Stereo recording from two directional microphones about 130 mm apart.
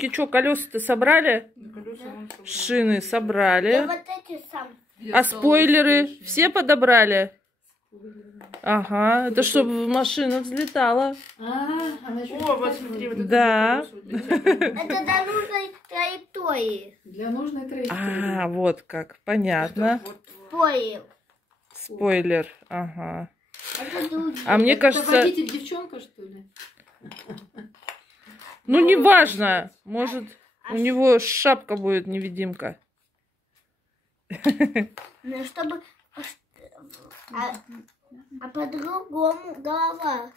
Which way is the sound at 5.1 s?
15° right (ahead or behind).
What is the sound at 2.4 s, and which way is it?
Speech, 5° right (ahead or behind).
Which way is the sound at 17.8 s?
10° right (ahead or behind).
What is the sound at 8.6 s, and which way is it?
Speech, 15° right (ahead or behind).